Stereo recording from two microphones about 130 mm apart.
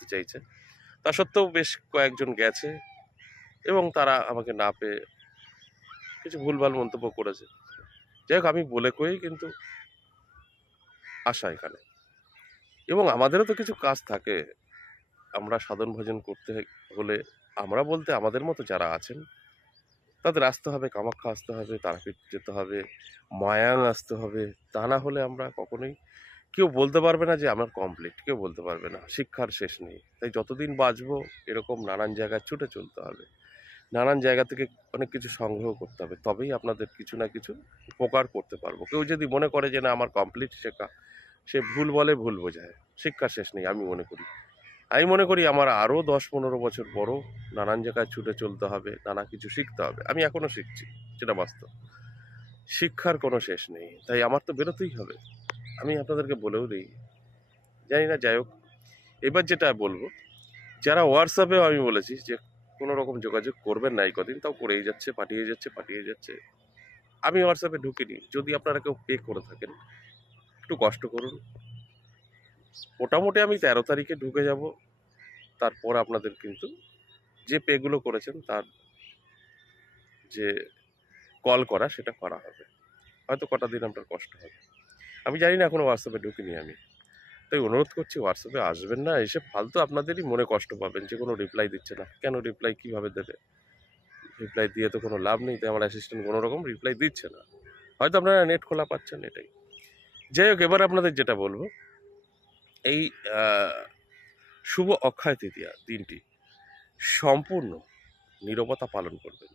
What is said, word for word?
করতে চাইছে। তা সত্ত্বেও বেশ কয়েকজন গেছে এবং তারা আমাকে না পেয়ে কিছু ভুলভাল মন্তব্য করেছে। যাই হোক, আমি বলে কয়েই কিন্তু আসা এখানে, এবং আমাদেরও তো কিছু কাজ থাকে। আমরা সাধন ভজন করতে হলে আমরা বলতে আমাদের মতো যারা আছেন তাদের আসতে হবে, কামাখ্যা আসতে হবে, তারাপীঠ যেতে হবে, মায়াং আসতে হবে। তা না হলে আমরা কখনোই, কেউ বলতে পারবে না যে আমার কমপ্লিট, কেউ বলতে পারবে না, শিক্ষার শেষ নেই। তাই যতদিন বাঁচবো এরকম নানান জায়গায় ছুটে চলতে হবে, নানান জায়গা থেকে অনেক কিছু সংগ্রহ করতে হবে, তবেই আপনাদের কিছু না কিছু উপকার করতে পারবো। কেউ যদি মনে করে যে না আমার কমপ্লিট শেখা, সে ভুল বলে, ভুল বোঝায়। শিক্ষা শেষ নেই আমি মনে করি। আমি মনে করি আমার আরও দশ পনেরো বছর বড় নানান জায়গায় ছুটে চলতে হবে, নানা কিছু শিখতে হবে। আমি এখনও শিখছি, সেটা বাস্তব। শিক্ষার কোনো শেষ নেই, তাই আমার তো বেরোতেই হবে। আমি আপনাদেরকে বলেও দিই, জানি না। যাই হোক, এবার যেটা বলবো, যারা হোয়াটসঅ্যাপেও আমি বলেছি যে কোনো রকম যোগাযোগ করবেন না এই কদিন, তাও করেই যাচ্ছে, পাঠিয়ে যাচ্ছে পাঠিয়ে যাচ্ছে আমি হোয়াটসঅ্যাপে ঢুকিনি। যদি আপনারা কেউ পে করে থাকেন একটু কষ্ট করুন। মোটামুটি আমি তেরো তারিখে ঢুকে যাব, তারপর আপনাদের কিন্তু যে পেগুলো করেছেন তার যে কল করা সেটা করা হবে। হয়তো কটা দিন আপনার কষ্ট হবে, আমি জানি না, এখনও হোয়াটসঅ্যাপে ঢুকিনি আমি। তাই অনুরোধ করছি, হোয়াটসঅ্যাপে আসবেন না, এসে ফালতু আপনাদেরই মনে কষ্ট পাবেন যে কোনো রিপ্লাই দিচ্ছে না। কেন রিপ্লাই কীভাবে দেবে? রিপ্লাই দিয়ে তো কোনো লাভ নেই। তাই আমার অ্যাসিস্ট্যান্ট কোনো রকম রিপ্লাই দিচ্ছে না, হয়তো আপনারা নেট খোলা পাচ্ছেন, এটাই। যাই হোক, এবার আপনাদের যেটা বলবো, এই শুভ অক্ষয় তৃতীয়া দিনটি সম্পূর্ণ নীরবতা পালন করবেন।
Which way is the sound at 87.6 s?
25° right (ahead or behind).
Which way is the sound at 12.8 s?
15° right (ahead or behind).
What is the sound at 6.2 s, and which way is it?
A man's voice, 10° right (ahead or behind).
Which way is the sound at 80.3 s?
20° right (ahead or behind).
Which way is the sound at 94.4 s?
20° right (ahead or behind).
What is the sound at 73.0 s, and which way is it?
Speech, 20° right (ahead or behind).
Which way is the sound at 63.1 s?
15° right (ahead or behind).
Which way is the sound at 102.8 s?
20° right (ahead or behind).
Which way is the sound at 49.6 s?
10° right (ahead or behind).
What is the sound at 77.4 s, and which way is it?
Speech, 15° right (ahead or behind).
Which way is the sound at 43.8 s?
30° right (ahead or behind).